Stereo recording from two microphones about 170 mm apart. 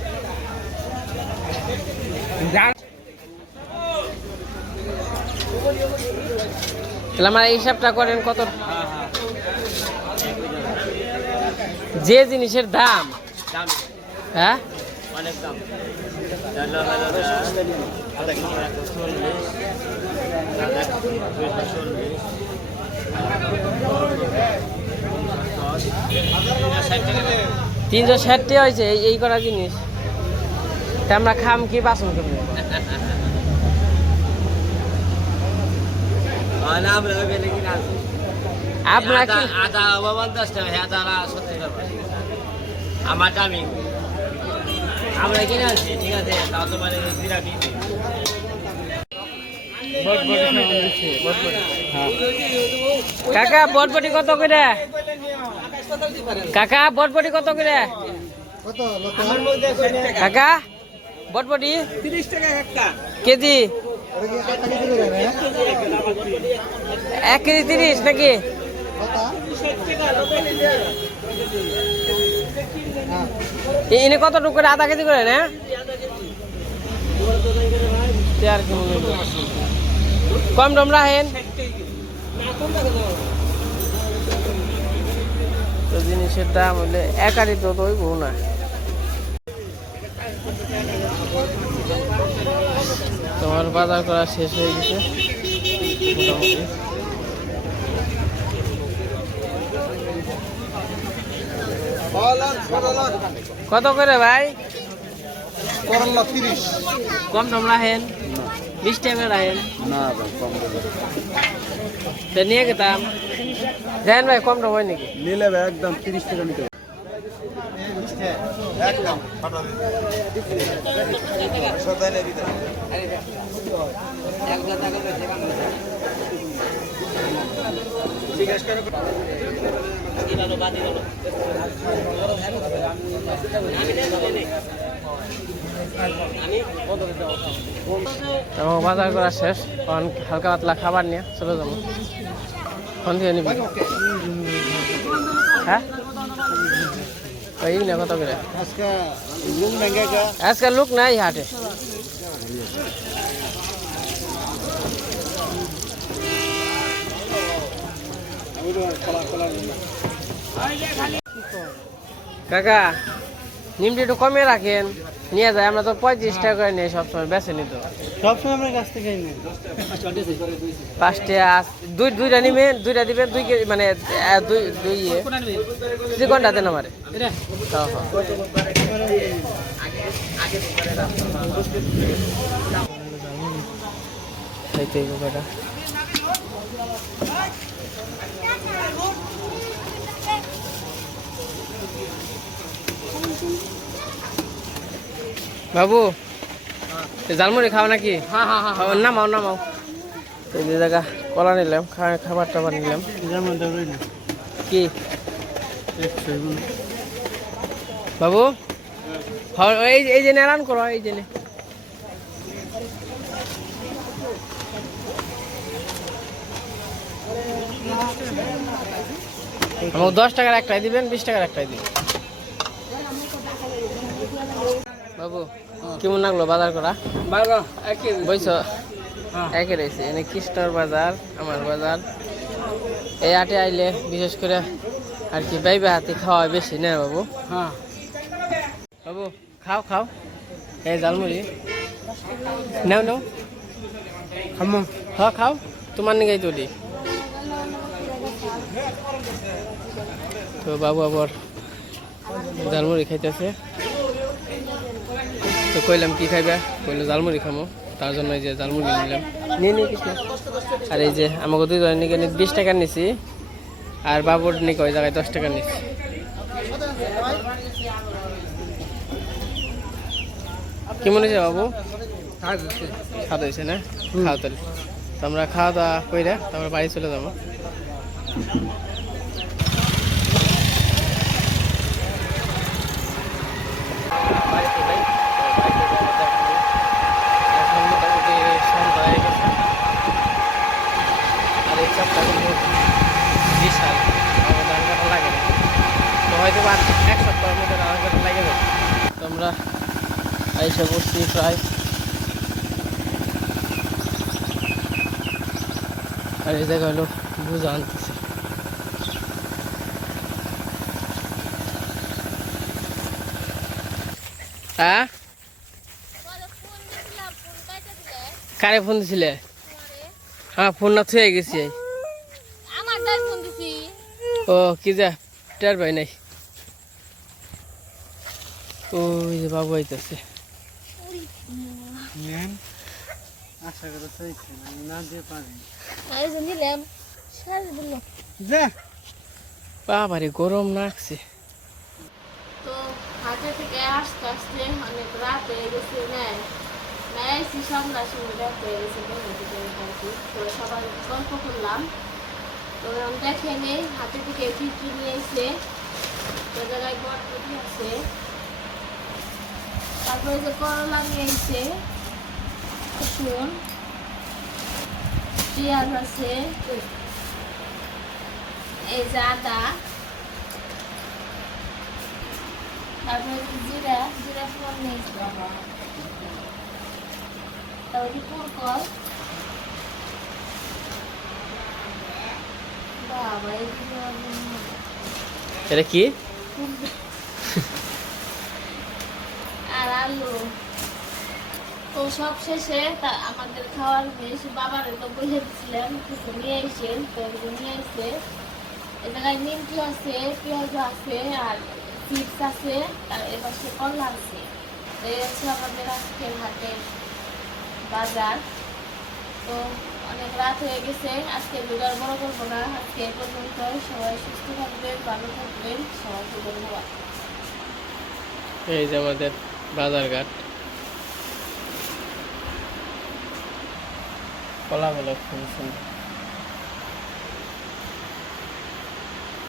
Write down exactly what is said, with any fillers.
আমার হিসাবটা করেন কত যে জিনিসের দাম হ্যাঁ অনেক দাম তিনশো ষাট টাকা হয়েছে এই করা জিনিস আমরা খাম কি বাসন করবো আমার দামি আমরা কিনে আনছি ঠিক আছে তাও তো মানে বিরাটি কাকা বটবটি কত করে কাকা বটবটি কত করে কাকা বটবটি তিরিশ টাকা একটা কেজি এক কেজি তিরিশ নাকি এনে কত টুক করে আধা কেজি করে না কম টম রাখেন তো জিনিসের দাম হলে একারি তো হইব না তোমার বাজার করা শেষ হয়ে গেছে মোটামুটি কত করে ভাই করলা তিরিশ কম টম রাখেন বিশ টাকা রাখেন না ভাই নিয়ে গেতাম জানেন ভাই কম টম হয় নাকি নিলে ভাই একদম তিরিশ টাকা নিতে একদম বাজার করা শেষ হালকা পাতলা খাবার নিয়ে চলে যাবো ফোন দিয়ে নিবি হ্যাঁ কত করে আজকে লোক নাই হাটে কাকা নিমটি একটু কমে রাখেন নিয়ে যায় আমরা তো পঁয়ত্রিশ টাকা করে নিই সবসময় বেছে নিত সবসময় আমরা গাছ থেকে পাঁচটা দুই দুইটা নিবেন দুইটা দিবেন দুই কেজি মানে দুই দুই দুই ঘন্টা দেন আমার বাবু জালমুড়ি খাও নাকি নামাও নামাও এই যে জায়গা কলা নিলাম খাবার টাবার নিলাম কি বাবু এই এই জেনে রান করো এই জেনে আমাকে দশ টাকার একটাই দিবেন বিশ টাকার একটাই দিবেন বাবু কেমন লাগলো বাজার করা বইছ একে রয়েছে এনে কৃষ্ণর বাজার আমার বাজার এই হাটে আইলে বিশেষ করে আর কি বাইবে হাতে খাওয়া বেশি না বাবু হ্যাঁ বাবু খাও খাও এই জালমুড়ি নাও নাও খামো হ্যাঁ খাও তোমার নিয়ে তুলি তো বাবু আবার জালমুড়ি খাইতেছে তো কইলাম কি খাইবা কইলো জালমুড়ি খামো তার জন্য এই যে জালমুড়ি নিলাম নিয়ে নিয়ে কিছু আর এই যে আমাকে দুই জনের নিকে বিশ টাকা নিছি আর বাবুর নিকে ওই জায়গায় দশ টাকা নিছি কি মনে হচ্ছে বাবু খাওয়া হয়েছে না খাওয়া তাহলে তো আমরা খাওয়া দাওয়া কইরা তারপরে বাড়ি চলে যাবো বিশাল ধান কাটা লাগে না তো হয়তো এক সপ্তাহের মধ্যে ধান কাটা লাগে যাবে তো আমরা আইসা বসছি প্রায় আর এই জায়গা হলো বুঝা আনতেছে হ্যাঁ কারে ফোন দিছিলে হ্যাঁ ফোন না থুয়ে গেছি ও কি যা টের ভাই নাই ওই যে বাবু আইতেছে বাবারে গরম লাগছে তো হাতে থেকে আসতে আসতে অনেক রাত হয়ে গেছে সন্ধ্যা সময় রাত হয়ে গেছে তো সবাই গল্প করলাম তো দেখে নেই হাতে থেকে কি কি নিয়ে এসে তো জায়গায় বটবটি আছে তারপরে যে করলা নিয়ে এসে রসুন পেঁয়াজ আছে এই যে আদা তারপরে জিরা জিরা ফোড়ন নিয়ে এসে তারপরে পুরকল এটা কি আর আলু তো সব শেষে আমাদের খাওয়ার বেশ বাবার তো বলে দিচ্ছিলাম কিছু নিয়ে এসেন তো নিয়ে এসে এ জায়গায় নিমকি আছে পেঁয়াজ আছে আর চিপস আছে আর এ পাশে কলা আছে এই হচ্ছে আমাদের আজকের হাটের বাজার তো অনেক রাত হয়ে গেছে আজকে ভিডিও বড় করবো না আজকে এই পর্যন্ত সবাই সুস্থ থাকবেন ভালো থাকবেন সবাইকে ধন্যবাদ এই যে আমাদের বাজারঘাট কলাগুলো খুব সুন্দর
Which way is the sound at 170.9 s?
Centre (ahead or behind).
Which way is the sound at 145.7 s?
10° left (ahead or behind).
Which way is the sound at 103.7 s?
5° right (ahead or behind).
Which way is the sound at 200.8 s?
Centre (ahead or behind).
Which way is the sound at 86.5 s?
Centre (ahead or behind).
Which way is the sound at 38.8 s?
Centre (ahead or behind).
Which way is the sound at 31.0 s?
Centre (ahead or behind).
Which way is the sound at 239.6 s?
Centre (ahead or behind).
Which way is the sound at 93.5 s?
Centre (ahead or behind).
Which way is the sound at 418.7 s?
5° left (ahead or behind).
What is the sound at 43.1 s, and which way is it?
A man's voice, 5° right (ahead or behind).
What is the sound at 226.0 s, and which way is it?
Speech, centre (ahead or behind).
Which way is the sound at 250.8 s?
Centre (ahead or behind).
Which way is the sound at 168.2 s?
40° left (ahead or behind).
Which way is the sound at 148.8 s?
40° left (ahead or behind).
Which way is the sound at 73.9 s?
5° left (ahead or behind).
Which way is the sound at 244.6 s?
10° right (ahead or behind).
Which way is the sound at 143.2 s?
Centre (ahead or behind).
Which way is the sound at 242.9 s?
Centre (ahead or behind).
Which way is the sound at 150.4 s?
Centre (ahead or behind).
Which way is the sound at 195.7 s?
Centre (ahead or behind).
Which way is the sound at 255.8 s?
Centre (ahead or behind).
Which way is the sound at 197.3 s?
Centre (ahead or behind).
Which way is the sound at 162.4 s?
Centre (ahead or behind).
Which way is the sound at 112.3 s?
Centre (ahead or behind).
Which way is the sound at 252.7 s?
Centre (ahead or behind).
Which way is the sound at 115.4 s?
5° right (ahead or behind).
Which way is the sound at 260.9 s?
Centre (ahead or behind).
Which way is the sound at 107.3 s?
Centre (ahead or behind).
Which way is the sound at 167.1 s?
5° right (ahead or behind).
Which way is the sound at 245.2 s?
Centre (ahead or behind).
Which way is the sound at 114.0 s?
10° right (ahead or behind).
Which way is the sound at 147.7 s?
Centre (ahead or behind).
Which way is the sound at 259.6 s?
15° left (ahead or behind).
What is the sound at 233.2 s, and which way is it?
Speech, centre (ahead or behind).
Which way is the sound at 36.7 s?
5° right (ahead or behind).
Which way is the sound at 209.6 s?
5° left (ahead or behind).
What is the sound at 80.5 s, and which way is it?
Speech, centre (ahead or behind).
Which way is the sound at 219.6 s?
Centre (ahead or behind).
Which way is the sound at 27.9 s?
Centre (ahead or behind).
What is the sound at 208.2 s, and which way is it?
Speech, centre (ahead or behind).